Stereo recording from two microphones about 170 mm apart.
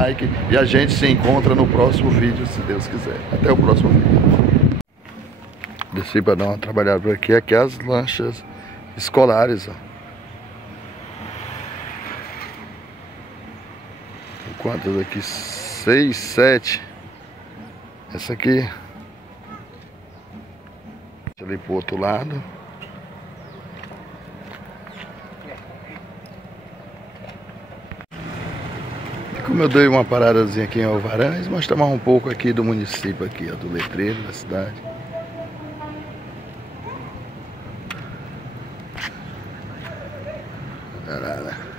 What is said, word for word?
like e a gente se encontra no próximo vídeo, se Deus quiser. Até o próximo vídeo. Desci para dar uma trabalhada por aqui. Aqui as lanchas escolares, ó. Quantas aqui? Seis, sete. Essa aqui ali pro outro lado. Como eu dei uma paradazinha aqui em Alvarães, mostrar mais um pouco aqui do município aqui, ó, do letreiro da cidade. Caralho.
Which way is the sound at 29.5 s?
5° left (ahead or behind).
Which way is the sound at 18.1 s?
20° left (ahead or behind).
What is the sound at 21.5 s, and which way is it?
Speech, 20° left (ahead or behind).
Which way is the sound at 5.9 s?
30° left (ahead or behind).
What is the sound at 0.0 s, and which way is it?
Speech, centre (ahead or behind).